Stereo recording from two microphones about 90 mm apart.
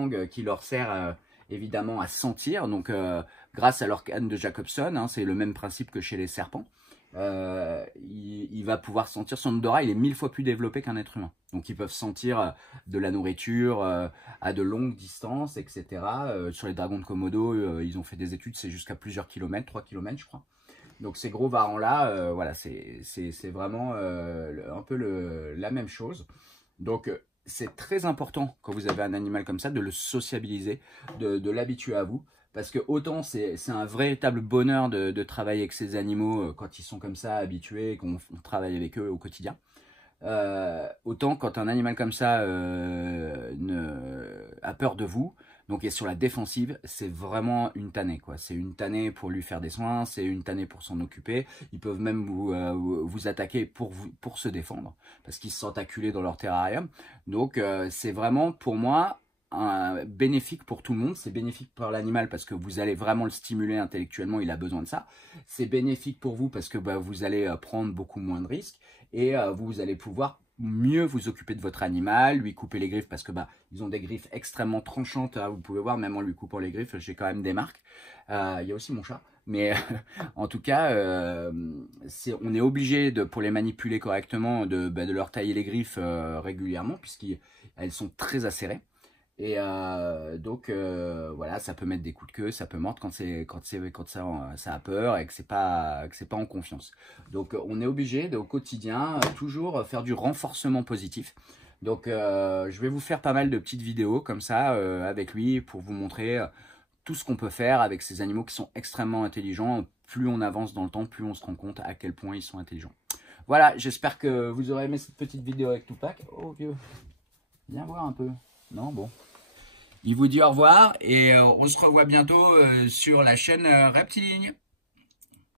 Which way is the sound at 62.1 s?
20° right (ahead or behind).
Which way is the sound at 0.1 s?
15° right (ahead or behind).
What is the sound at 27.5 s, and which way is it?
Speech, 10° right (ahead or behind).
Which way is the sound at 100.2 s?
15° right (ahead or behind).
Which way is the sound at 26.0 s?
25° right (ahead or behind).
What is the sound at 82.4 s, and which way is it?
Speech, 10° right (ahead or behind).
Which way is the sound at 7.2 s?
5° right (ahead or behind).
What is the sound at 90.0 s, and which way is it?
Speech, centre (ahead or behind).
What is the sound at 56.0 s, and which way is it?
Speech, 15° right (ahead or behind).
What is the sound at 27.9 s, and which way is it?
Speech, 20° right (ahead or behind).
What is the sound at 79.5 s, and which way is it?
Speech, 15° right (ahead or behind).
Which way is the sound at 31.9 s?
20° right (ahead or behind).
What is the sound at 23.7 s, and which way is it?
Speech, 5° right (ahead or behind).